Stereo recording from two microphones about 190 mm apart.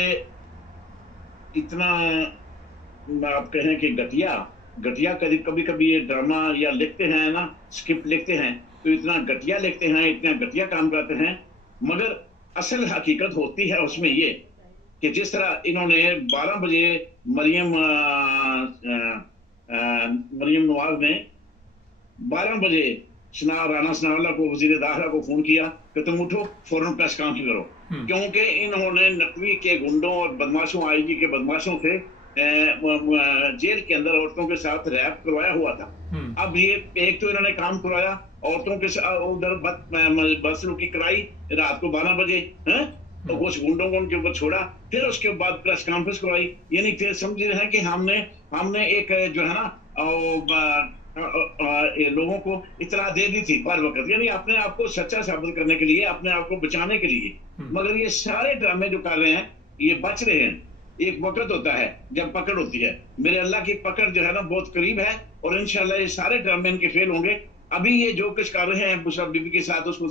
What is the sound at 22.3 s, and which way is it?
A man's voice, 40° left (ahead or behind).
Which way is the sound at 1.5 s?
40° left (ahead or behind).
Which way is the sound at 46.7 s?
40° left (ahead or behind).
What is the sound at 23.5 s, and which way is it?
A man's voice, 40° left (ahead or behind).